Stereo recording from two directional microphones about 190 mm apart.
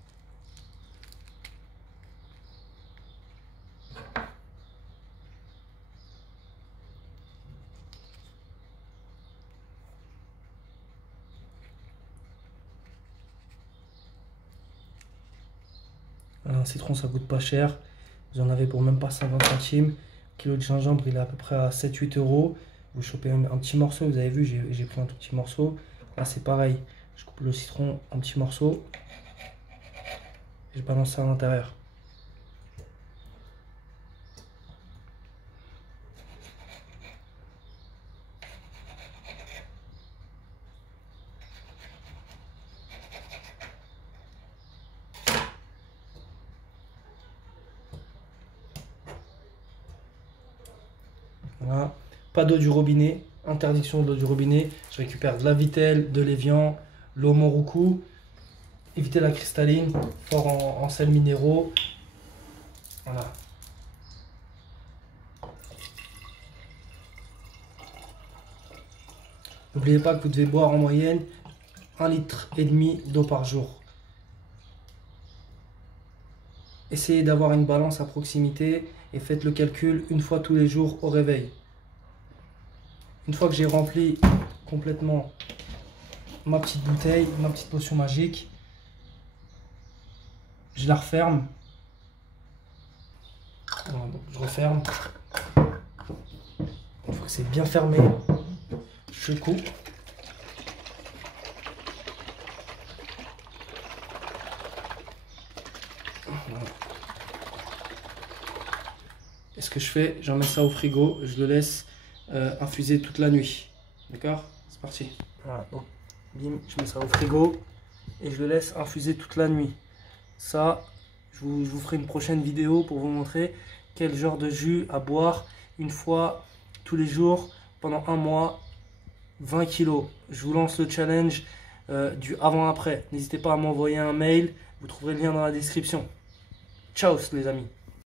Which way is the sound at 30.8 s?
30° right (ahead or behind).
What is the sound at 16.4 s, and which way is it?
Speech, 30° right (ahead or behind).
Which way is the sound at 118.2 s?
15° left (ahead or behind).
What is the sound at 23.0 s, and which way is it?
Speech, 30° right (ahead or behind).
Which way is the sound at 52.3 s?
35° right (ahead or behind).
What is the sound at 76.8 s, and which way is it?
Speech, 40° right (ahead or behind).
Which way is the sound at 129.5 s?
20° left (ahead or behind).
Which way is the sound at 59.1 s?
35° right (ahead or behind).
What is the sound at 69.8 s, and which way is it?
Speech, 40° right (ahead or behind).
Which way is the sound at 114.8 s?
40° right (ahead or behind).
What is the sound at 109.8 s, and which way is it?
Speech, 35° right (ahead or behind).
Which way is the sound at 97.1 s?
25° right (ahead or behind).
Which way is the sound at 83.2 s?
40° right (ahead or behind).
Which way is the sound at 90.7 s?
35° right (ahead or behind).